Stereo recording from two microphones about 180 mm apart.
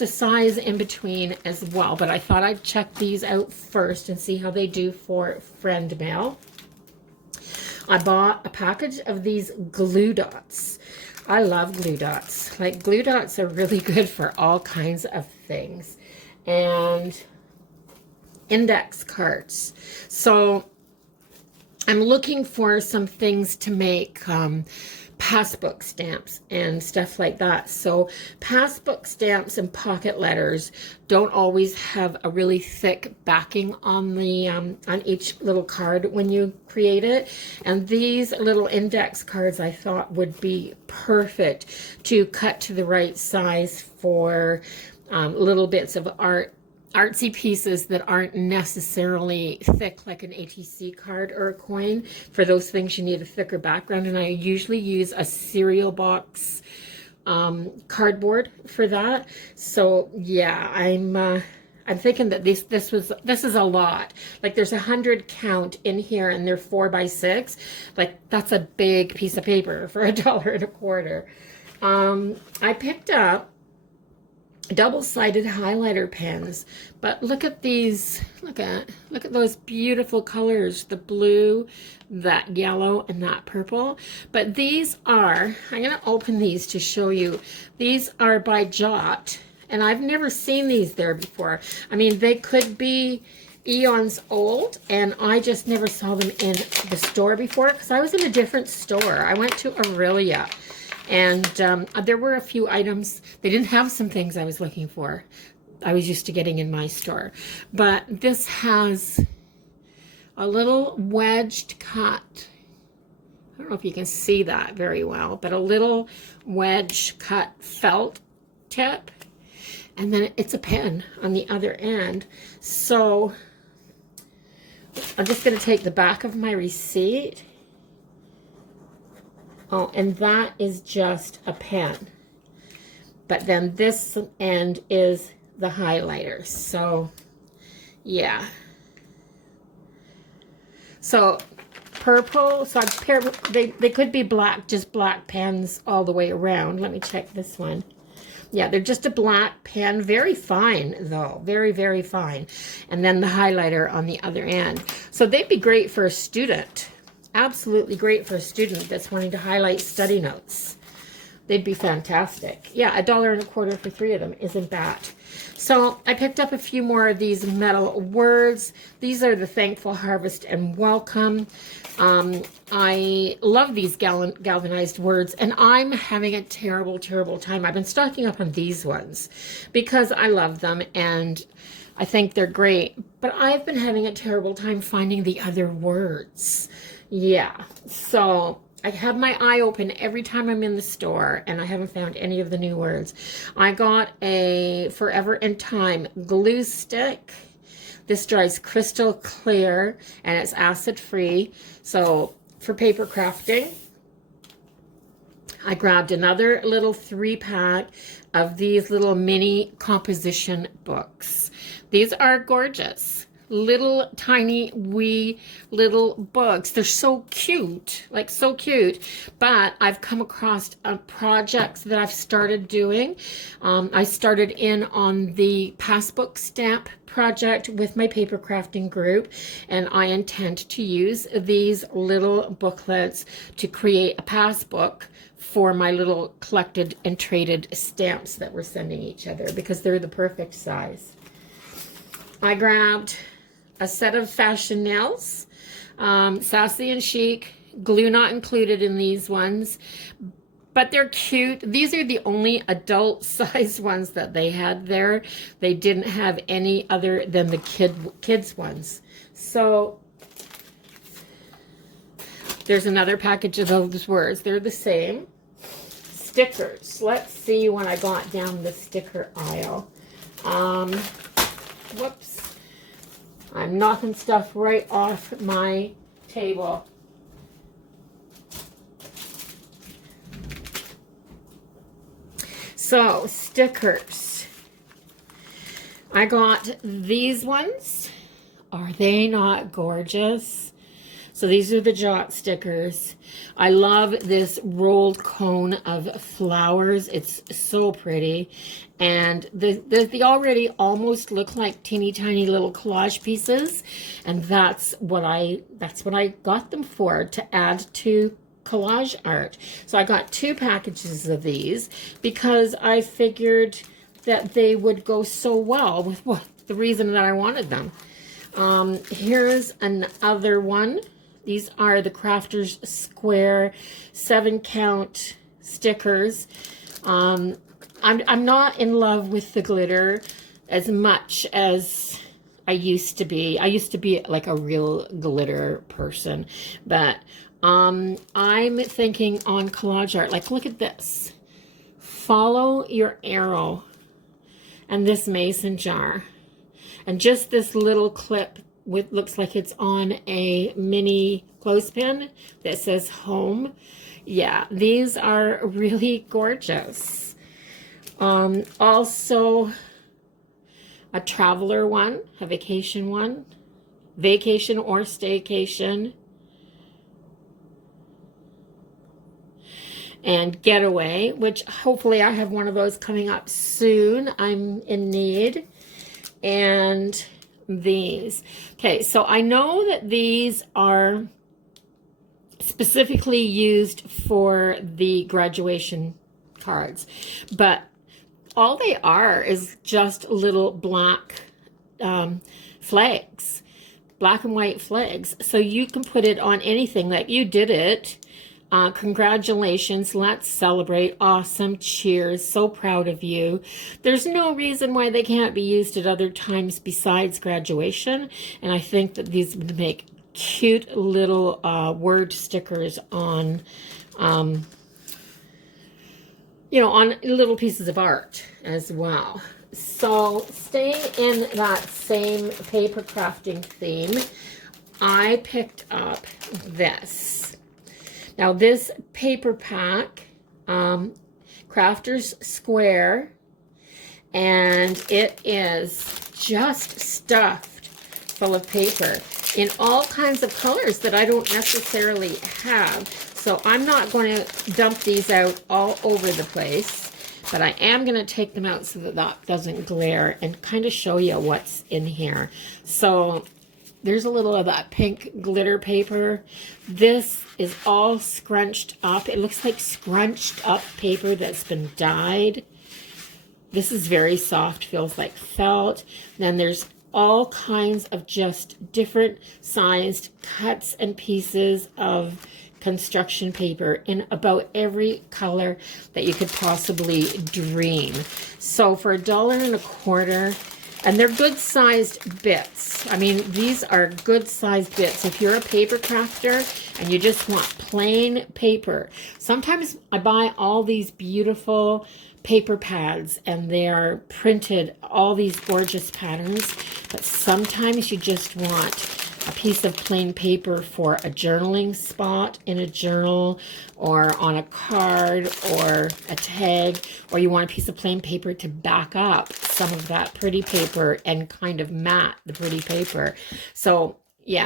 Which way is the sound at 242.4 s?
50° right (ahead or behind).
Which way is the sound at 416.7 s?
40° right (ahead or behind).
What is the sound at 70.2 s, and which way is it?
Speech, 60° right (ahead or behind).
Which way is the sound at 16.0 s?
50° right (ahead or behind).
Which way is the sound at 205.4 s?
55° right (ahead or behind).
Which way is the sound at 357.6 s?
45° right (ahead or behind).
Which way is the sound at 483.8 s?
50° right (ahead or behind).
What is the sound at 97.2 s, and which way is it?
Speech, 55° right (ahead or behind).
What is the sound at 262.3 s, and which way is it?
Speech, 60° right (ahead or behind).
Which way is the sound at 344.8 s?
40° right (ahead or behind).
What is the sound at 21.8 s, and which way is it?
Speech, 55° right (ahead or behind).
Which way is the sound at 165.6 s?
60° right (ahead or behind).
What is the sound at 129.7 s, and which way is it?
A woman's voice, 40° right (ahead or behind).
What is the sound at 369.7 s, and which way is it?
Speech, 40° right (ahead or behind).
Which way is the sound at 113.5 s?
55° right (ahead or behind).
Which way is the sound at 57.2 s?
60° right (ahead or behind).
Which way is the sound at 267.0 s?
40° right (ahead or behind).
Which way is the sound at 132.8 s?
55° right (ahead or behind).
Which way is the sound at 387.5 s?
40° right (ahead or behind).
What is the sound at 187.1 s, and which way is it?
A woman's voice, 55° right (ahead or behind).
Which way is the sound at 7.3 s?
60° right (ahead or behind).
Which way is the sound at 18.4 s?
55° right (ahead or behind).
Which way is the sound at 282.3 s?
55° right (ahead or behind).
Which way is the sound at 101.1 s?
55° right (ahead or behind).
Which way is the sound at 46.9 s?
60° right (ahead or behind).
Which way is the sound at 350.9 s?
40° right (ahead or behind).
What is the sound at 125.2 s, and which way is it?
A woman's voice, 55° right (ahead or behind).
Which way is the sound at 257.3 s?
60° right (ahead or behind).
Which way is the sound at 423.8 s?
55° right (ahead or behind).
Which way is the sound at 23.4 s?
60° right (ahead or behind).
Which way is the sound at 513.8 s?
50° right (ahead or behind).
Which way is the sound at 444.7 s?
55° right (ahead or behind).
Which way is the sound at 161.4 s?
50° right (ahead or behind).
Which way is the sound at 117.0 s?
60° right (ahead or behind).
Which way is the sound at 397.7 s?
40° right (ahead or behind).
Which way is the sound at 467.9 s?
40° right (ahead or behind).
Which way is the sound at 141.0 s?
55° right (ahead or behind).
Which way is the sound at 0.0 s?
55° right (ahead or behind).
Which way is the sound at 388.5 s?
45° right (ahead or behind).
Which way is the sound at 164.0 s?
45° right (ahead or behind).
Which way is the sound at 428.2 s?
50° right (ahead or behind).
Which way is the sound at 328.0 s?
45° right (ahead or behind).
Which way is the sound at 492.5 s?
45° right (ahead or behind).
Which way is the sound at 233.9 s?
60° right (ahead or behind).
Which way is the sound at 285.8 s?
55° right (ahead or behind).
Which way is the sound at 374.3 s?
50° right (ahead or behind).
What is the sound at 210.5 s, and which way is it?
A woman's voice, 60° right (ahead or behind).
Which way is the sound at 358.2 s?
45° right (ahead or behind).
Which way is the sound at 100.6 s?
55° right (ahead or behind).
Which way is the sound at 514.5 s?
40° right (ahead or behind).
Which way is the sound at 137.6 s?
60° right (ahead or behind).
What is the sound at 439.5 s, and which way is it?
A woman's voice, 50° right (ahead or behind).